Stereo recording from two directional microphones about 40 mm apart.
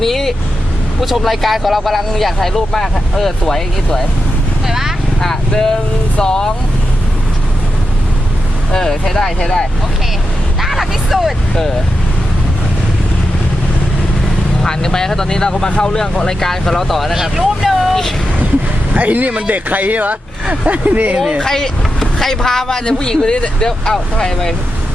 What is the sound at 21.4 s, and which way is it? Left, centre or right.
Speech, centre.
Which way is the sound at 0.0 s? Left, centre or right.
Centre.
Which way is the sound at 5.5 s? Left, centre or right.
Centre.